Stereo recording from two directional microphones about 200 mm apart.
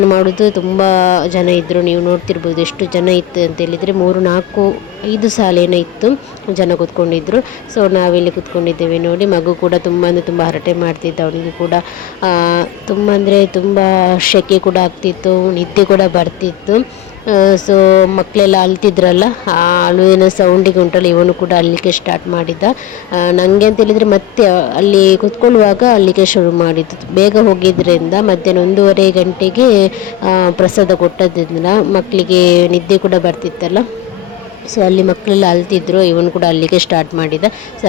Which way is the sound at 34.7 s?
40° left (ahead or behind).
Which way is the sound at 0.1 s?
40° left (ahead or behind).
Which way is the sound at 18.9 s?
45° left (ahead or behind).